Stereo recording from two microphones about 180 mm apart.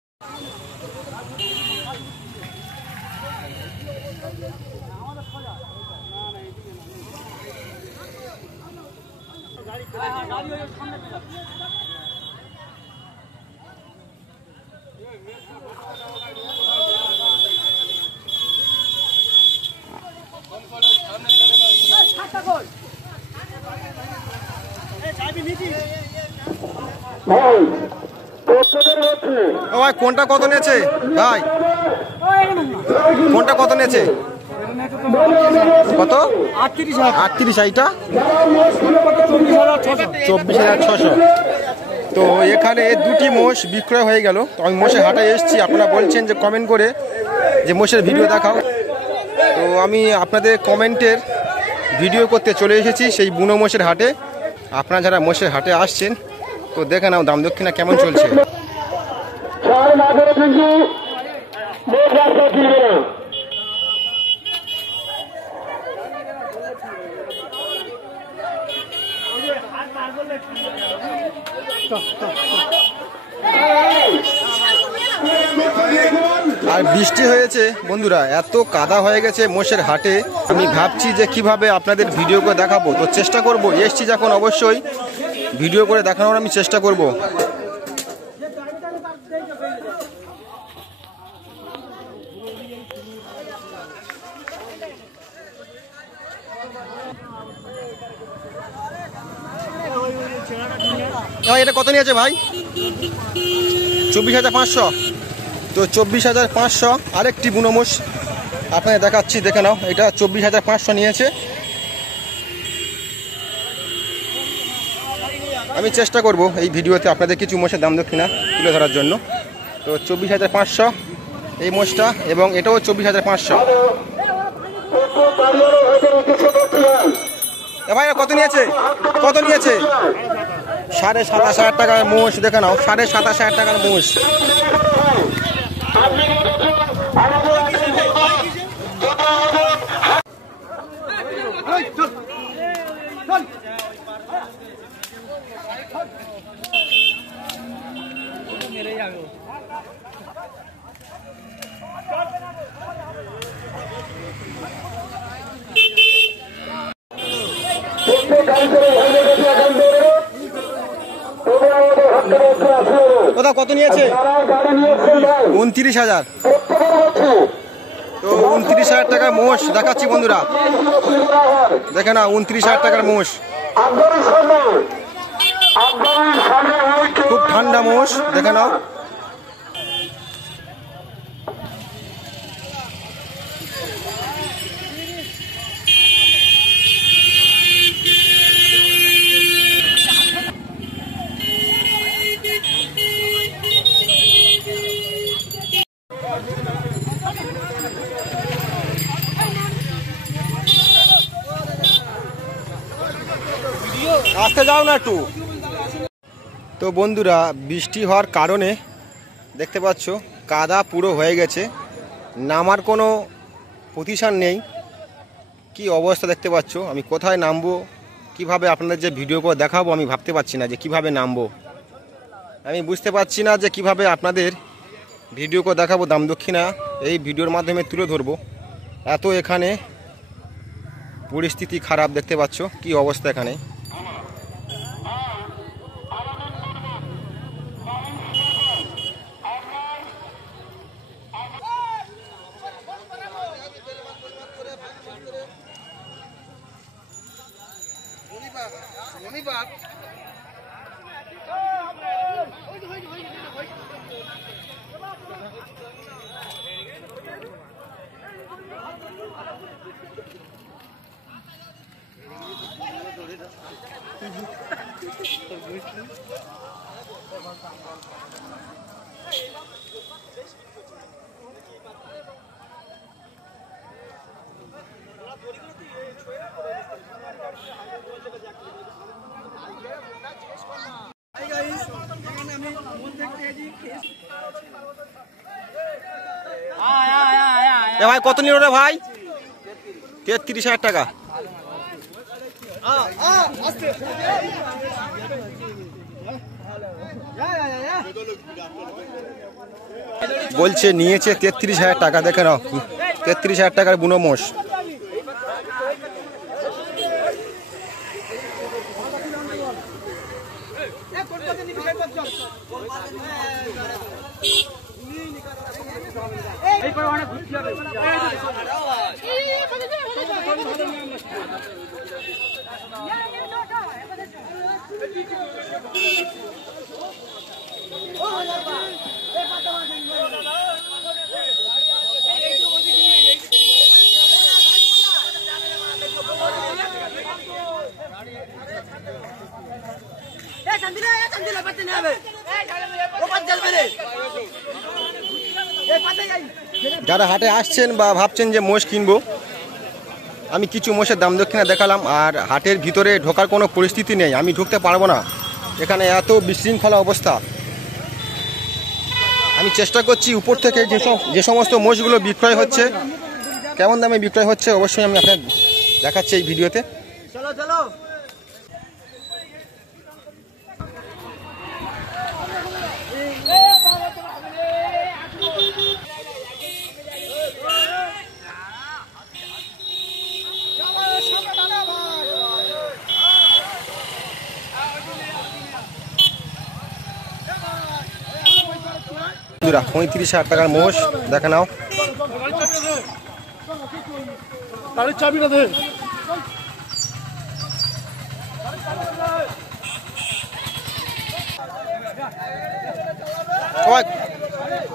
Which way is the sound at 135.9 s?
40° right (ahead or behind).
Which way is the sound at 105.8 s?
30° right (ahead or behind).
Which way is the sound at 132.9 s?
Centre (ahead or behind).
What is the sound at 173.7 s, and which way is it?
A man's voice, 20° right (ahead or behind).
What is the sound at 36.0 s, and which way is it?
Speech, 30° left (ahead or behind).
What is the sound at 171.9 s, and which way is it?
A man's voice, 10° right (ahead or behind).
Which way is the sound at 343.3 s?
25° left (ahead or behind).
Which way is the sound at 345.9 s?
75° left (ahead or behind).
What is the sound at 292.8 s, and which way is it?
Speech, 45° right (ahead or behind).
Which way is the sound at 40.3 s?
30° left (ahead or behind).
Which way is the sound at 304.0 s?
30° right (ahead or behind).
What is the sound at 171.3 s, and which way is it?
A man's voice, 20° right (ahead or behind).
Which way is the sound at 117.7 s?
5° left (ahead or behind).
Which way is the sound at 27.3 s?
15° right (ahead or behind).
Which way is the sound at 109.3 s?
5° right (ahead or behind).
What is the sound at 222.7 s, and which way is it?
A man's voice, centre (ahead or behind).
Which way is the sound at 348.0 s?
5° right (ahead or behind).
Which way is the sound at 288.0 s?
Centre (ahead or behind).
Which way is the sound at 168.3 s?
10° right (ahead or behind).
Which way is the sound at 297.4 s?
50° right (ahead or behind).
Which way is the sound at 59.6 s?
25° right (ahead or behind).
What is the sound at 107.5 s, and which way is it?
Speech, 25° right (ahead or behind).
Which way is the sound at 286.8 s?
40° right (ahead or behind).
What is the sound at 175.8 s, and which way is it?
Music, 5° right (ahead or behind).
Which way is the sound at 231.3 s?
Centre (ahead or behind).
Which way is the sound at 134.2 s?
45° right (ahead or behind).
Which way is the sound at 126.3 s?
55° left (ahead or behind).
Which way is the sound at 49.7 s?
10° right (ahead or behind).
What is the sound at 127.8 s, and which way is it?
A man's voice, centre (ahead or behind).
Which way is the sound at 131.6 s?
5° left (ahead or behind).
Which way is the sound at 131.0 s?
15° right (ahead or behind).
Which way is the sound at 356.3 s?
25° right (ahead or behind).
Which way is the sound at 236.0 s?
35° left (ahead or behind).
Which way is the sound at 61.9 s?
25° right (ahead or behind).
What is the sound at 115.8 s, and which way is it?
Speech, 5° right (ahead or behind).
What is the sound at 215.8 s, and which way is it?
A man's voice, 5° right (ahead or behind).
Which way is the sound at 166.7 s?
Centre (ahead or behind).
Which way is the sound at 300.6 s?
15° right (ahead or behind).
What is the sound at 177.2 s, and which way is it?
Speech, 10° right (ahead or behind).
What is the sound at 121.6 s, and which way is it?
A man's voice, 10° right (ahead or behind).